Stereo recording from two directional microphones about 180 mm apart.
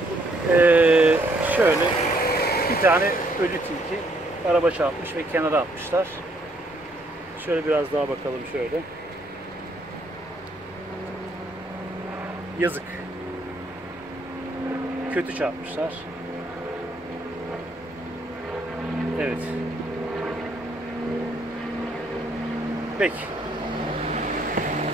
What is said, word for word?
Ee, şöyle bir tane ölü tilki araba çarpmış ve kenara atmışlar. Şöyle biraz daha bakalım şöyle. Yazık. Kötü çarpmışlar. Evet. Peki.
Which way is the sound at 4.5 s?
5° right (ahead or behind).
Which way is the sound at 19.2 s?
5° right (ahead or behind).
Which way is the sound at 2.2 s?
60° left (ahead or behind).